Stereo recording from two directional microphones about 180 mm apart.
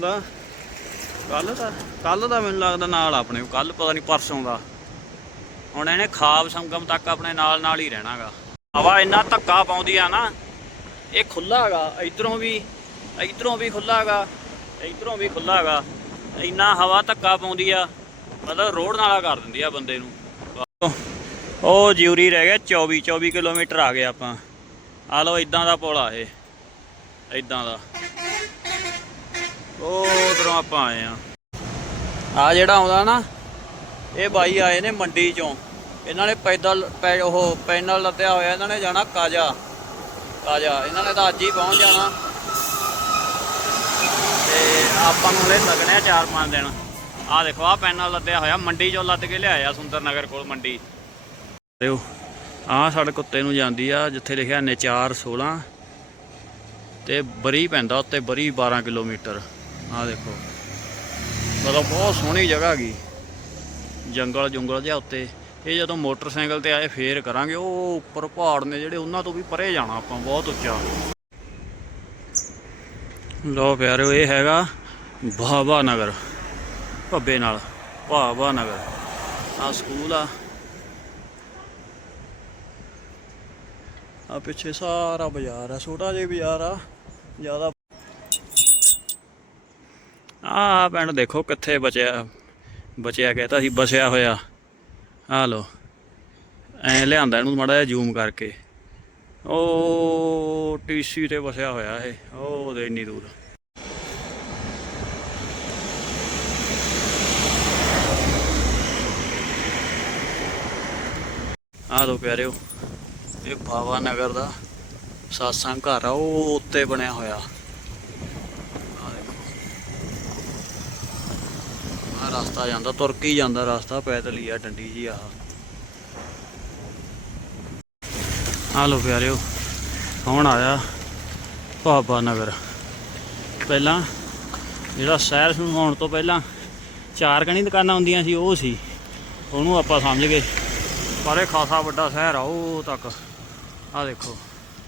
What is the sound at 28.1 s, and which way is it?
Vehicle, 60° left (ahead or behind).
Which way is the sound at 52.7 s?
5° left (ahead or behind).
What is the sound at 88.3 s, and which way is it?
Jingle bell, 55° left (ahead or behind).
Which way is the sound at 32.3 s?
Centre (ahead or behind).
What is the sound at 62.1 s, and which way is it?
Speech, 5° left (ahead or behind).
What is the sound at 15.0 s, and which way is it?
Speech, 20° right (ahead or behind).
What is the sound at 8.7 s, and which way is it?
Speech, 10° right (ahead or behind).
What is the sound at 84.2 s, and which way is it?
Speech, 5° left (ahead or behind).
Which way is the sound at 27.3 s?
5° left (ahead or behind).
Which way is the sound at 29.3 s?
75° left (ahead or behind).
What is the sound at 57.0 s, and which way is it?
Speech, 5° left (ahead or behind).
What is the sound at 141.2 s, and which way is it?
Speech, centre (ahead or behind).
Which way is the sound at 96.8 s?
5° left (ahead or behind).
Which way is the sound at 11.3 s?
10° left (ahead or behind).